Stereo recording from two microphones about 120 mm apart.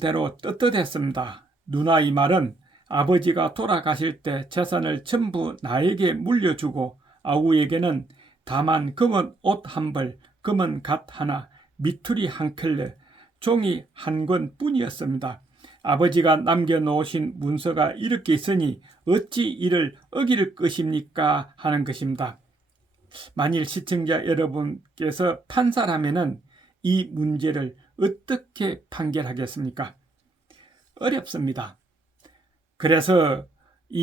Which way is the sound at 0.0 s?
45° right (ahead or behind).